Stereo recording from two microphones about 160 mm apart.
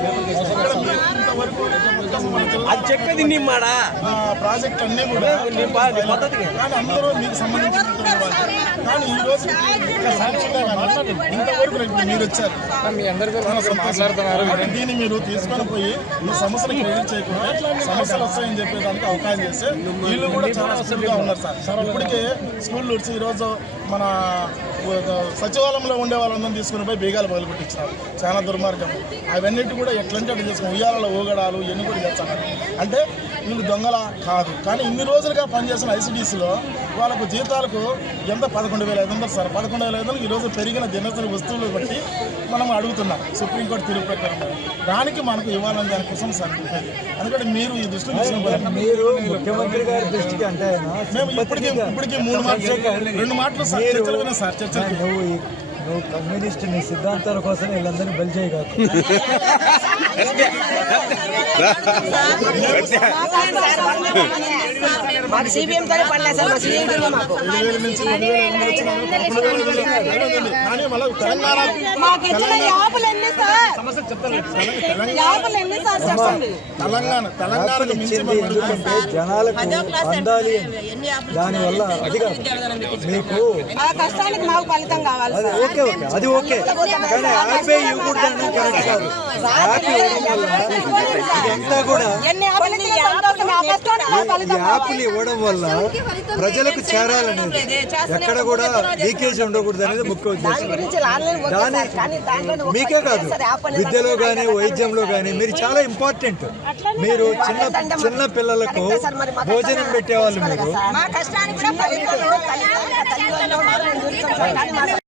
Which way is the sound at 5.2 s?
20° right (ahead or behind).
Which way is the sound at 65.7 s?
40° right (ahead or behind).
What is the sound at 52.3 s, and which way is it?
A man's voice, 15° left (ahead or behind).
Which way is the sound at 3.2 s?
15° right (ahead or behind).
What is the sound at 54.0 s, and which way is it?
A man's voice, 10° left (ahead or behind).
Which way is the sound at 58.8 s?
90° left.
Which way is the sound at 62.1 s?
40° right (ahead or behind).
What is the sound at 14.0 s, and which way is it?
Speech, 20° left (ahead or behind).